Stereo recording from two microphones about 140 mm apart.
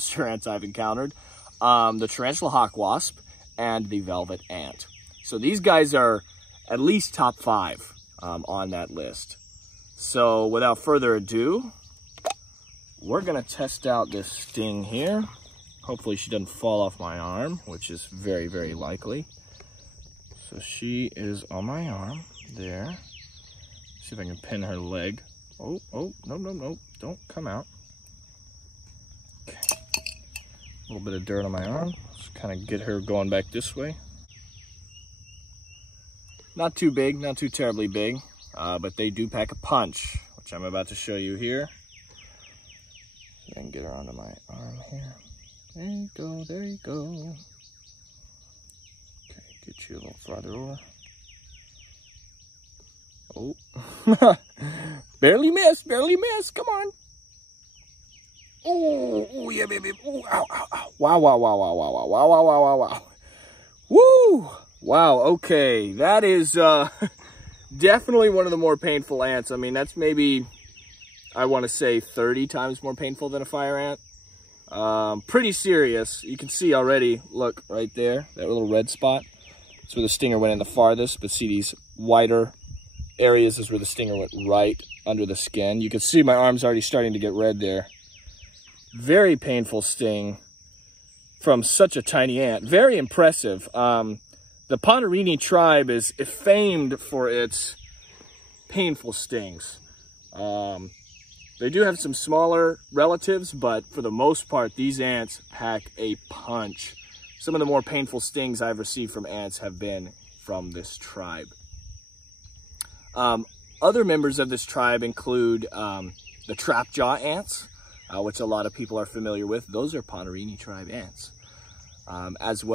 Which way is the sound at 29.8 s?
90° right.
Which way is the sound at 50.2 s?
20° right (ahead or behind).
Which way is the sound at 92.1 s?
35° right (ahead or behind).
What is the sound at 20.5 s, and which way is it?
Speech, 10° right (ahead or behind).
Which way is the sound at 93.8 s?
45° right (ahead or behind).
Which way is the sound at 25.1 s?
20° right (ahead or behind).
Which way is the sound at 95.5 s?
35° right (ahead or behind).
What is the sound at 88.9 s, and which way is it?
Speech, 35° right (ahead or behind).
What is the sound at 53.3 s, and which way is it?
Speech, 25° right (ahead or behind).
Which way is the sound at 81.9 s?
40° right (ahead or behind).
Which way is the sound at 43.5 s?
30° right (ahead or behind).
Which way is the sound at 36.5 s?
15° right (ahead or behind).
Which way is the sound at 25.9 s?
5° right (ahead or behind).